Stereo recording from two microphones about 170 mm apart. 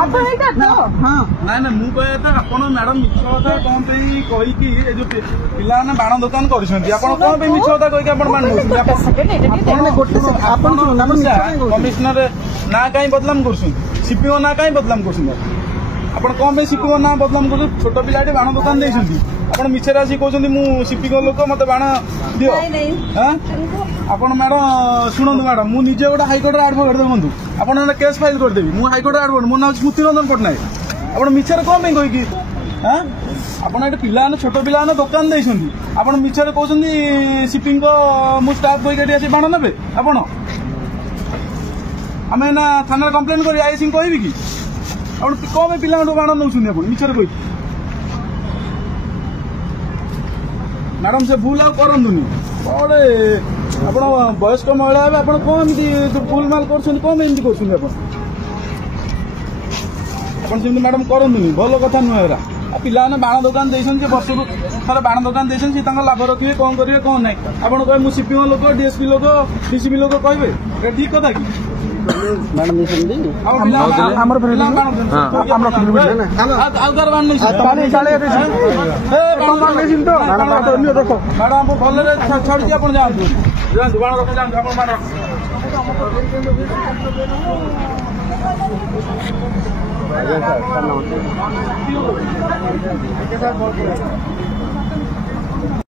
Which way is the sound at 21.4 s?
Centre (ahead or behind).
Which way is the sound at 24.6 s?
30° right (ahead or behind).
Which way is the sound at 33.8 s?
25° right (ahead or behind).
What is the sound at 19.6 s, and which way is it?
Speech, 5° right (ahead or behind).